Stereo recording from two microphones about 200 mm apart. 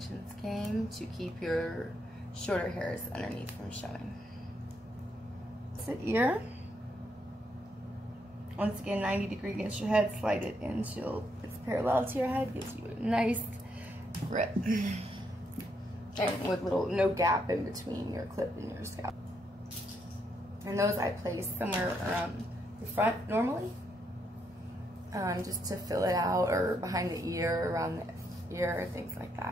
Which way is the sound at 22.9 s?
10° right (ahead or behind).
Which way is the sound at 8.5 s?
5° right (ahead or behind).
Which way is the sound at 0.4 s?
Centre (ahead or behind).